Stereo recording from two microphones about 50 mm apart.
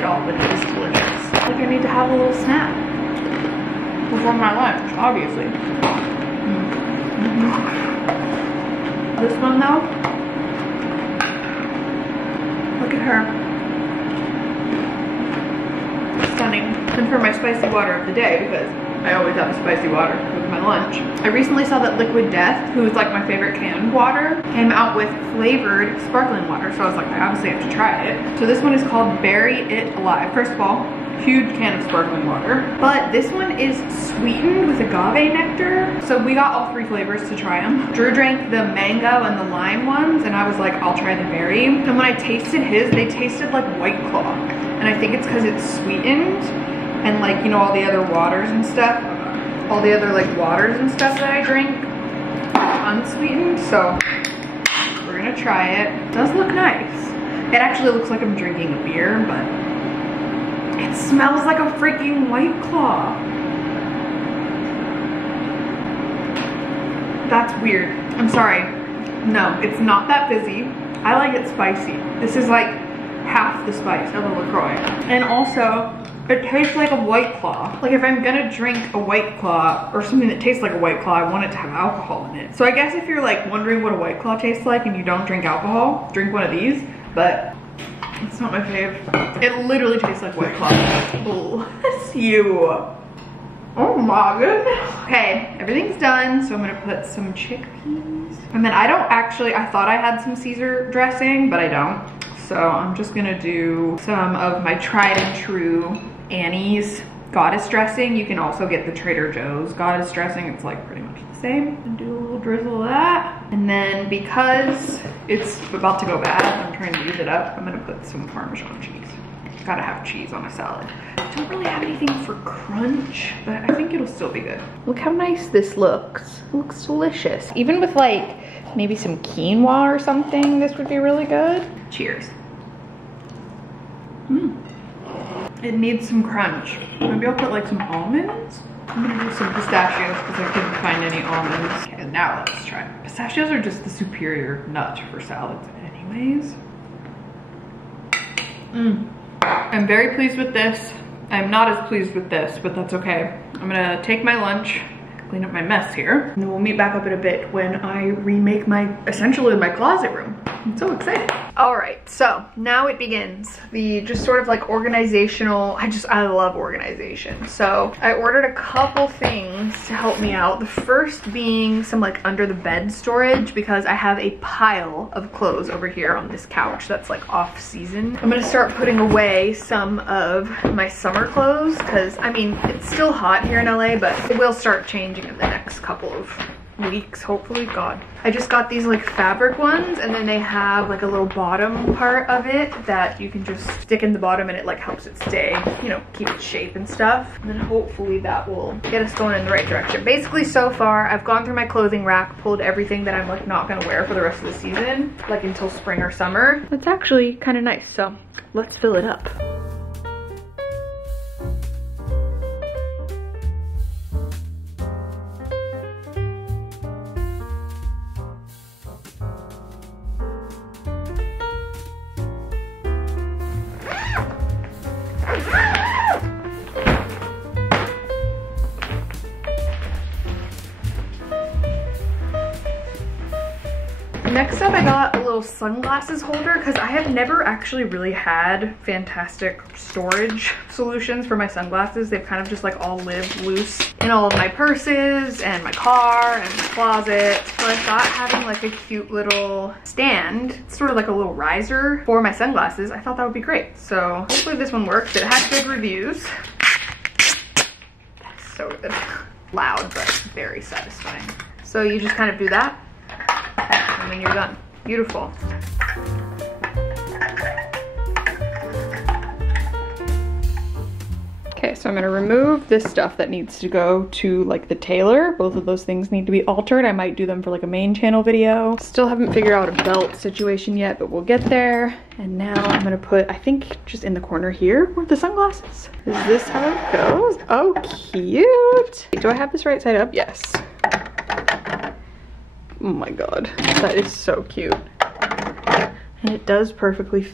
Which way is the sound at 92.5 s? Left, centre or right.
Centre.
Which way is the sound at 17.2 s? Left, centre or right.
Centre.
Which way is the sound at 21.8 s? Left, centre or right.
Centre.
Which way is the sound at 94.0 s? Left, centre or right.
Left.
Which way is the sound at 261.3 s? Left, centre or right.
Left.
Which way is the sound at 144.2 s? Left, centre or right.
Centre.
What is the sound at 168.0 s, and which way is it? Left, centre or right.
Speech, left.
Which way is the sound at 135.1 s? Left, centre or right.
Right.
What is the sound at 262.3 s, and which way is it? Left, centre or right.
A woman's voice, centre.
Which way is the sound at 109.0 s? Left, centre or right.
Right.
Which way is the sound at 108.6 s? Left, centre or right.
Centre.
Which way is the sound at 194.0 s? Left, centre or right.
Centre.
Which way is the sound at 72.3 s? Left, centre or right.
Left.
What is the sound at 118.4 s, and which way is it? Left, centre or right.
Speech, centre.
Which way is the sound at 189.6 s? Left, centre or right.
Left.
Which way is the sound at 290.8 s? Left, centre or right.
Centre.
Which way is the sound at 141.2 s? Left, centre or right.
Centre.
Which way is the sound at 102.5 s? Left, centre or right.
Centre.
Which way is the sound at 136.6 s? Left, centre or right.
Left.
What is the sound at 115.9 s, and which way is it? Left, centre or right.
A woman's voice, right.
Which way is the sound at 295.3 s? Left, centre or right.
Centre.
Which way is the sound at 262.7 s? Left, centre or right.
Left.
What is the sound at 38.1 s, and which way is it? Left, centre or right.
A woman's voice, centre.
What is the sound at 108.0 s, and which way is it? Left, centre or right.
A woman's voice, left.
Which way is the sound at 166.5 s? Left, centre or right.
Centre.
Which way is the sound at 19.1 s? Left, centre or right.
Centre.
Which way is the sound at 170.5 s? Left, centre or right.
Centre.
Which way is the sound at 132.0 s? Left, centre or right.
Centre.